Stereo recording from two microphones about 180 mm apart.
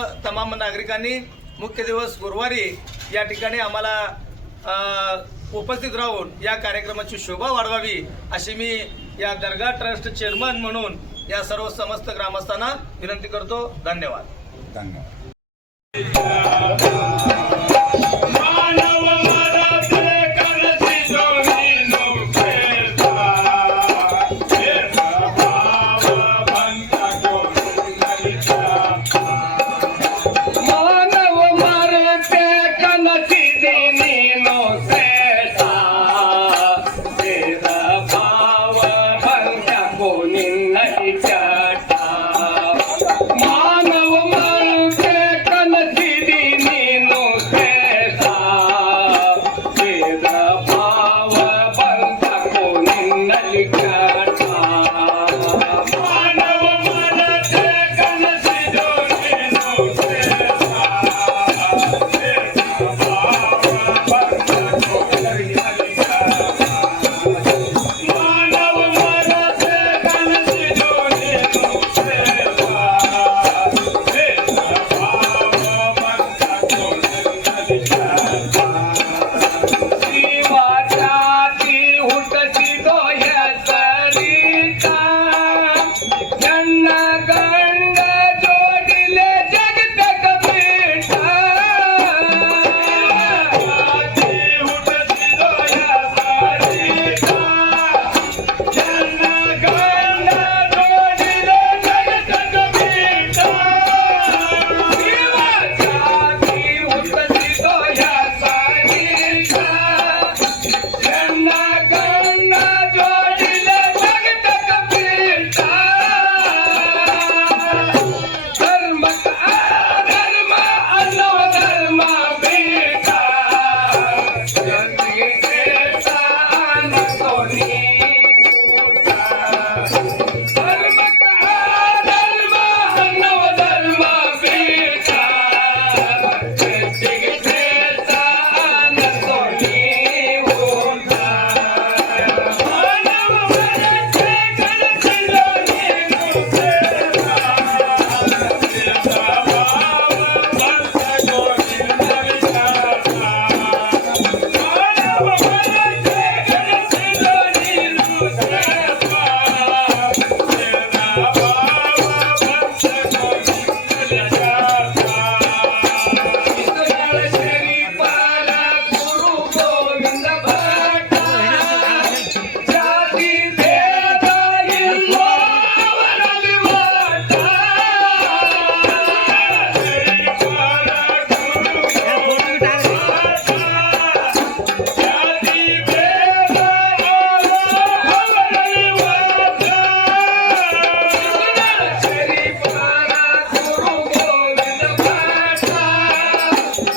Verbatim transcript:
तमाम नागरिकांनी मुख्य दिवस गुरुवारी या ठिकाणी आम्हाला उपस्थित राहून या कार्यक्रमाची शोभा वाढवावी अशी मी या दर्गा ट्रस्ट चेअरमन म्हणून या सर्व समस्त ग्रामस्थांना विनंती करतो। धन्यवाद धन्यवाद।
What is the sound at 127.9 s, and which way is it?
Music, 40° right (ahead or behind).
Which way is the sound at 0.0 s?
5° left (ahead or behind).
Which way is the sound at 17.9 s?
50° right (ahead or behind).